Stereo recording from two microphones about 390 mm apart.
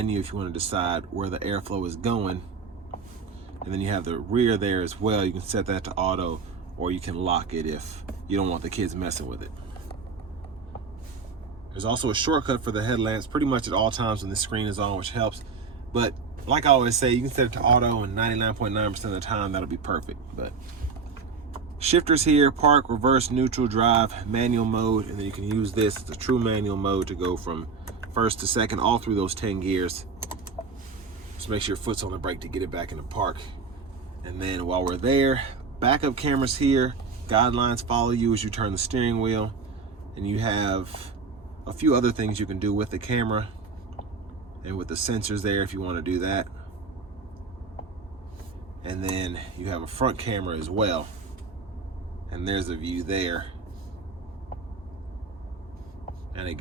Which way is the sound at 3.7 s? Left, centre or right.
Centre.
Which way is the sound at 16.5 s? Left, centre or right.
Centre.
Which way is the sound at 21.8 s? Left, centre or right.
Centre.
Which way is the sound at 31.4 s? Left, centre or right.
Centre.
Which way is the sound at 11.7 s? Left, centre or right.
Centre.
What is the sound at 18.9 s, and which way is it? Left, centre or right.
Speech, centre.